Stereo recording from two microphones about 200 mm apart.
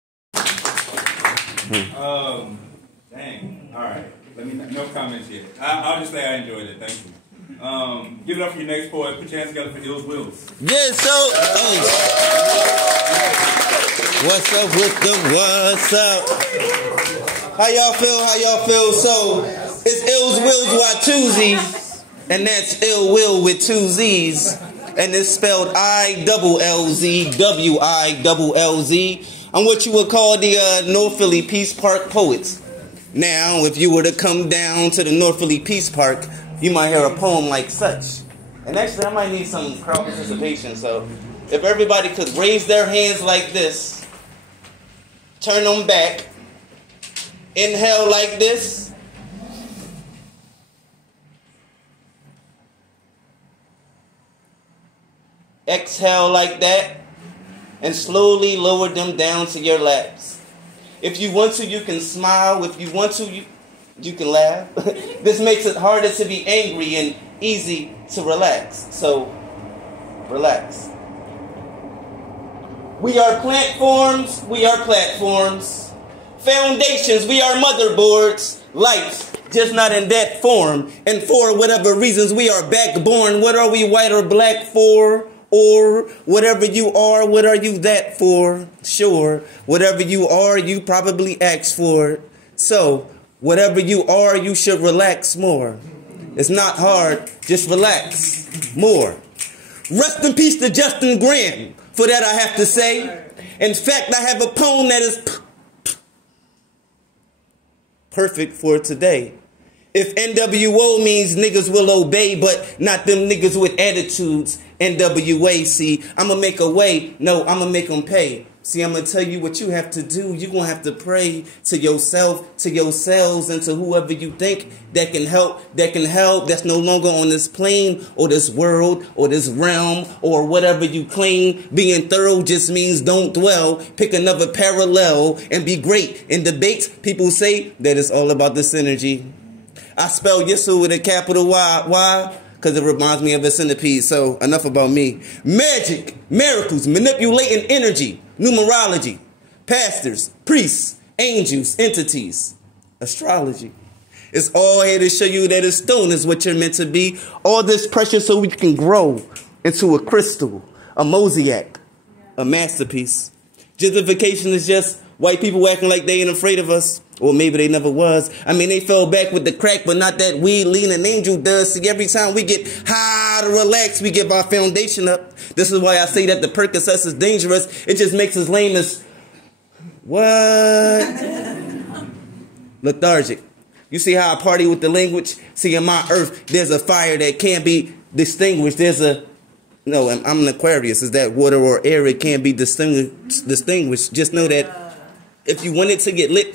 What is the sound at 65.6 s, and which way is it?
A man's voice, 25° right (ahead or behind).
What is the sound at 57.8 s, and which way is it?
Speech, 25° right (ahead or behind).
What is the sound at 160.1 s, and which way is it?
A man's voice, 15° left (ahead or behind).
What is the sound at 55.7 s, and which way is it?
Speech, 25° right (ahead or behind).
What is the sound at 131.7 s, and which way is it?
A man's voice, 60° left (ahead or behind).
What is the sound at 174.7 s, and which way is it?
A man's voice, 55° left (ahead or behind).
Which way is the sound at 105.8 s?
35° left (ahead or behind).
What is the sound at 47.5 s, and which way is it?
Speech, 30° right (ahead or behind).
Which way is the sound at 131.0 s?
35° left (ahead or behind).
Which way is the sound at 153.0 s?
50° left (ahead or behind).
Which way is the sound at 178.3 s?
40° left (ahead or behind).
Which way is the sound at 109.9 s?
40° left (ahead or behind).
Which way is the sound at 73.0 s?
20° right (ahead or behind).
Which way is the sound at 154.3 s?
60° left (ahead or behind).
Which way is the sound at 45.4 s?
25° right (ahead or behind).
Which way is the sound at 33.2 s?
45° left (ahead or behind).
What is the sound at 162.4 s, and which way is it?
A man's voice, 30° left (ahead or behind).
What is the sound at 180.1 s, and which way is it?
Speech, 50° left (ahead or behind).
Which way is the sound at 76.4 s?
30° right (ahead or behind).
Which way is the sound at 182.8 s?
50° left (ahead or behind).